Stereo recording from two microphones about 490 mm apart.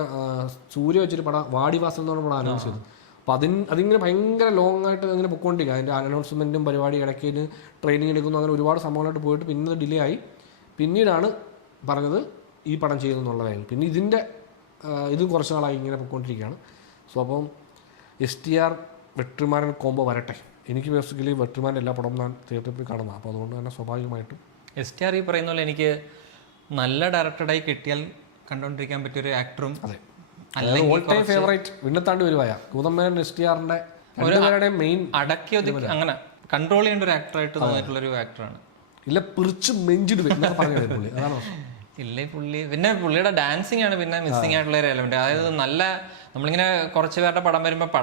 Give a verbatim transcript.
സൂര്യ വെച്ചിട്ട് പടം വാടിവാസൽ എന്ന് പറഞ്ഞ പടം അനൗൺസ് ചെയ്തു. അപ്പോൾ അതിന് അതിങ്ങനെ ഭയങ്കര ലോങ് ആയിട്ട് ഇങ്ങനെ പൊയ്ക്കൊണ്ടിരിക്കുക. അതിൻ്റെ അനൗൺസ്മെൻറ്റും പരിപാടി ഇടയ്ക്ക് ട്രെയിനിങ് എടുക്കുന്നു, അങ്ങനെ ഒരുപാട് സംഭവങ്ങളായിട്ട് പോയിട്ട് പിന്നെ ഡിലേ ആയി. പിന്നീടാണ് പറഞ്ഞത് ഈ പടം ചെയ്യുന്നു എന്നുള്ള കാര്യം. പിന്നെ ഇതിൻ്റെ ഇതും കുറച്ച് നാളായി ഇങ്ങനെ പൊയ്ക്കൊണ്ടിരിക്കുകയാണ്. സോ അപ്പം S T R Vetrimaaran combo വരട്ടെ. എനിക്ക് ബേസിക്കലി വെട്രിമാരൻ്റെ എല്ലാ പടവും ഞാൻ തിയേറ്ററിൽ പോയി കാണുന്നത്. അപ്പോൾ അതുകൊണ്ട് തന്നെ സ്വാഭാവികമായിട്ടും എസ് ടി ആർ ഈ പറയുന്ന പോലെ എനിക്ക് നല്ല ഡയറക്ടറായി കിട്ടിയാൽ കണ്ടുകൊണ്ടിരിക്കാൻ പറ്റിയൊരു ആക്ടറും അതെ all time favourite വിണ്ണത്താണ്ട് Varuvaayaa ഗൗതമേനോൻ S T ആറിൻ്റെ മെയിൻ അടക്കി ഒതുക്കി അങ്ങനെ കൺട്രോൾ ചെയ്യേണ്ട ഒരു ആക്ടറായിട്ട് തോന്നിയിട്ടുള്ളൊരു ആക്ടറാണ്. ഇല്ല പിറിച്ച് മെഞ്ചിട്ട് പുള്ളി അതാണ് ഇല്ലേ പുള്ളി. പിന്നെ പുള്ളിയുടെ ഡാൻസിങ് ആണ് പിന്നെ മിസ്സിംഗ് ആയിട്ടുള്ള ഒരു എലമെന്റ്. അതായത് നല്ല നമ്മളിങ്ങനെ കുറച്ച് പേരുടെ പടം വരുമ്പോൾ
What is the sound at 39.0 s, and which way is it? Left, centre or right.
Speech, left.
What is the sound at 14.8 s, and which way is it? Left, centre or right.
A man's voice, left.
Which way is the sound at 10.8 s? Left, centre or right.
Left.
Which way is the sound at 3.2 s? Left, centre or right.
Left.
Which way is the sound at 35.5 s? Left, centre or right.
Right.